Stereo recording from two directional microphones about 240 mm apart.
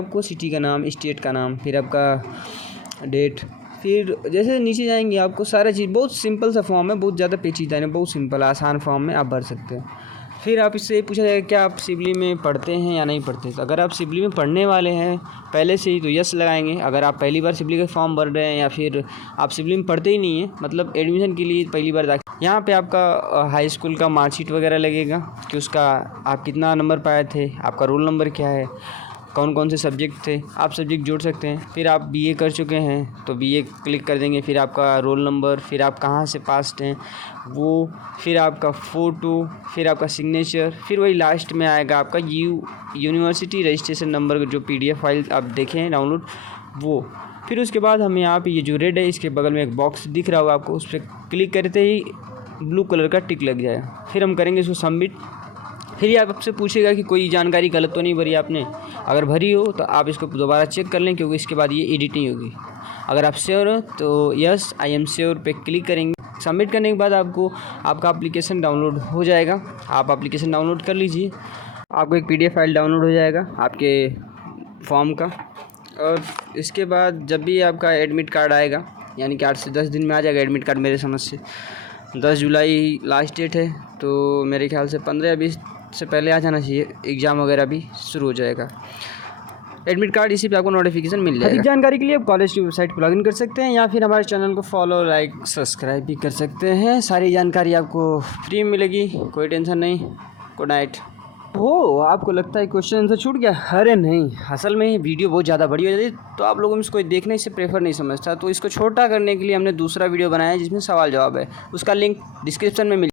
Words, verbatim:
आपको सिटी का नाम, स्टेट का नाम, फिर आपका डेट, फिर जैसे नीचे जाएंगे आपको सारा चीज़, बहुत सिंपल सा फॉर्म है, बहुत ज़्यादा पेचीदा नहीं, बहुत सिंपल आसान फॉर्म में आप भर सकते हैं। फिर आप इससे पूछा जाएगा क्या आप सिवली में पढ़ते हैं या नहीं पढ़ते। तो अगर आप सिवली में पढ़ने वाले हैं पहले से ही तो यस लगाएंगे। अगर आप पहली बार सिवली का फॉर्म भर रहे हैं या फिर आप सिवली में पढ़ते ही नहीं हैं, मतलब एडमिशन के लिए पहली बार दाखिल, यहाँ पे आपका हाई स्कूल का मार्कशीट वगैरह लगेगा कि उसका आप कितना नंबर पाए थे, आपका रोल नंबर क्या है, कौन कौन से सब्जेक्ट थे, आप सब्जेक्ट जोड़ सकते हैं। फिर आप बीए कर चुके हैं तो बीए क्लिक कर देंगे, फिर आपका रोल नंबर, फिर आप कहाँ से पास्ड हैं वो, फिर आपका फ़ोटो, फिर आपका सिग्नेचर, फिर वही लास्ट में आएगा आपका यू यूनिवर्सिटी रजिस्ट्रेशन नंबर, जो पीडीएफ फाइल आप देखें डाउनलोड वो। फिर उसके बाद हमें यहाँ पे ये जो रेड है इसके बगल में एक बॉक्स दिख रहा होगा आपको, उस पर क्लिक करते ही ब्लू कलर का टिक लग जाएगा। फिर हम करेंगे इसको सबमिट। फिर ये आपसे पूछेगा कि कोई जानकारी गलत तो नहीं भरी आपने, अगर भरी हो तो आप इसको दोबारा चेक कर लें क्योंकि इसके बाद ये एडिटिंग होगी। अगर आप श्योर हो तो यस आई एम श्योर पे क्लिक करेंगे। सबमिट करने के बाद आपको आपका एप्लीकेशन डाउनलोड हो जाएगा। आप एप्लीकेशन डाउनलोड कर लीजिए, आपको एक पीडीएफ फाइल डाउनलोड हो जाएगा आपके फॉर्म का। और इसके बाद जब भी आपका एडमिट कार्ड आएगा, यानी कि आठ से दस दिन में आ जाएगा एडमिट कार्ड मेरे समझ से। दस जुलाई लास्ट डेट है तो मेरे ख्याल से पंद्रह या बीस से पहले आ जाना चाहिए, एग्ज़ाम वगैरह भी शुरू हो जाएगा। एडमिट कार्ड इसी पे आपको नोटिफिकेशन मिल जाएगा। अधिक जानकारी के लिए आप कॉलेज की वेबसाइट पर लॉगिन कर सकते हैं या फिर हमारे चैनल को फॉलो, लाइक, सब्सक्राइब भी कर सकते हैं। सारी जानकारी आपको फ्री में मिलेगी, कोई टेंशन नहीं। Good night. हो आपको लगता है क्वेश्चन आंसर छूट गया? अरे नहीं, असल में वीडियो बहुत ज़्यादा बड़ी हो जाती है तो आप लोगों में इसको देखने से प्रेफर नहीं समझता, तो इसको छोटा करने के लिए हमने दूसरा वीडियो बनाया है जिसमें सवाल जवाब है, उसका लिंक डिस्क्रिप्शन में मिल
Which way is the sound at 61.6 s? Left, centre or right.
Left.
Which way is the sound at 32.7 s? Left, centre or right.
Left.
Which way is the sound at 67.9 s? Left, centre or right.
Left.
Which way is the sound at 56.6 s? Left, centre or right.
Left.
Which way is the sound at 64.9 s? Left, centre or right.
Left.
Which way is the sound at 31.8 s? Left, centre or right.
Left.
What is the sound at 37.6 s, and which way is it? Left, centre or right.
Speech, left.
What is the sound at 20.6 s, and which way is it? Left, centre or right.
Speech, left.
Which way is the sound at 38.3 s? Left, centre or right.
Left.